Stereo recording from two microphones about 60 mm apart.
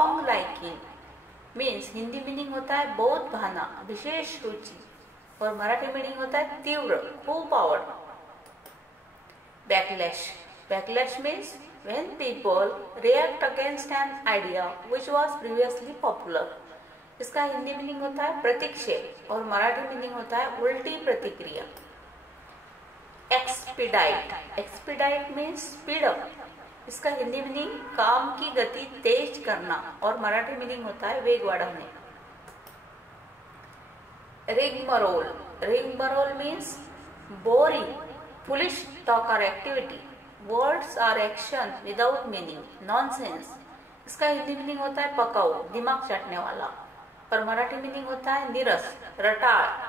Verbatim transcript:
Strong liking means Hindi meaning होता है बहुत भाना, विशेष रुचि, और मराठी मीनिंग होता है तीव्र, खूब आवड़। Backlash, backlash means when people react against an idea which was previously popular। इसका हिंदी मीनिंग होता है प्रतिक्षेप और मराठी मीनिंग होता है उल्टी प्रतिक्रिया। Expedite, expedite means speed up. इसका हिंदी मीनिंग काम की गति तेज करना और मराठी मीनिंग होता है वेग वाढवणे। रिगमरोल, रिगमरोल means boring, foolish talk or activity, words or action without meaning, nonsense। इसका हिंदी मीनिंग होता है पकाऊ, दिमाग चाटने वाला, और मराठी मीनिंग होता है नीरस, रटाळ।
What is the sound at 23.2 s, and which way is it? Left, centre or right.
A woman's voice, right.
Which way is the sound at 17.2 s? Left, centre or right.
Right.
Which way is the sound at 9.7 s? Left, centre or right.
Right.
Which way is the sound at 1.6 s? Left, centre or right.
Right.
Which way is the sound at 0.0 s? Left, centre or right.
Right.